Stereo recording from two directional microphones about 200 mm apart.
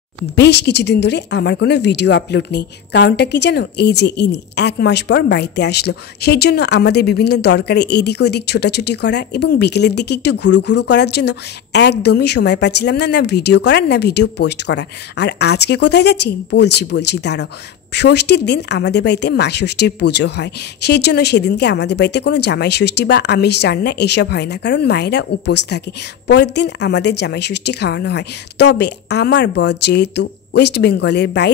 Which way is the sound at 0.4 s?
55° left (ahead or behind).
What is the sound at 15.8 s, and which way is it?
Speech, 60° left (ahead or behind).